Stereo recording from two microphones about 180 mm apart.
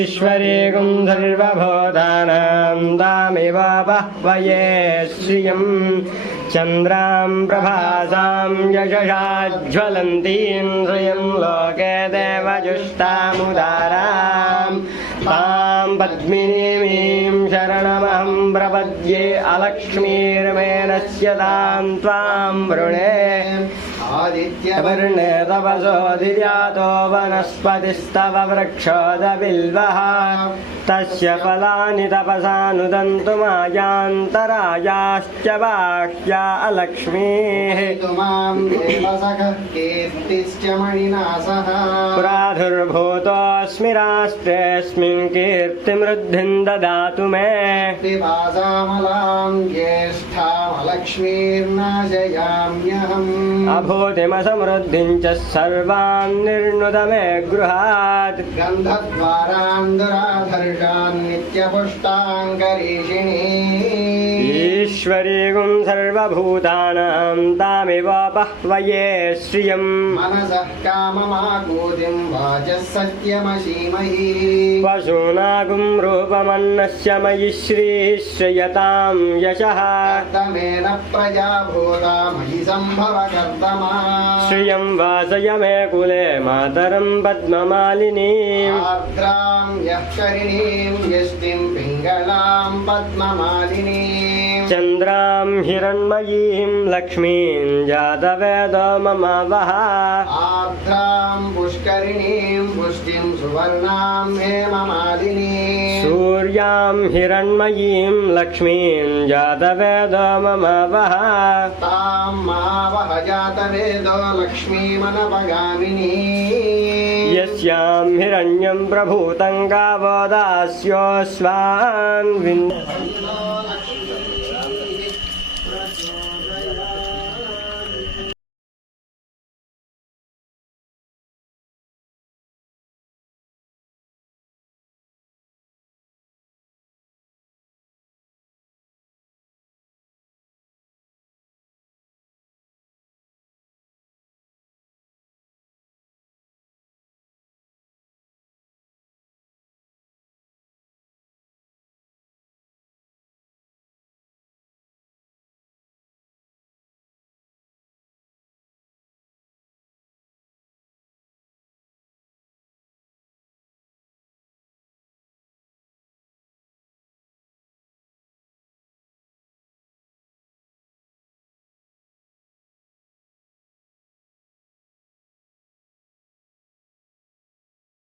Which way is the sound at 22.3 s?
10° right (ahead or behind).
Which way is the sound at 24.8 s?
20° right (ahead or behind).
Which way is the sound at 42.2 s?
20° right (ahead or behind).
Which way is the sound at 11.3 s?
10° left (ahead or behind).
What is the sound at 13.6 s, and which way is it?
Mantra, 20° right (ahead or behind).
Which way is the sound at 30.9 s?
20° right (ahead or behind).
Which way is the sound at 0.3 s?
30° right (ahead or behind).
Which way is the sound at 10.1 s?
Centre (ahead or behind).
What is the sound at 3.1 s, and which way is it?
Mantra, 20° right (ahead or behind).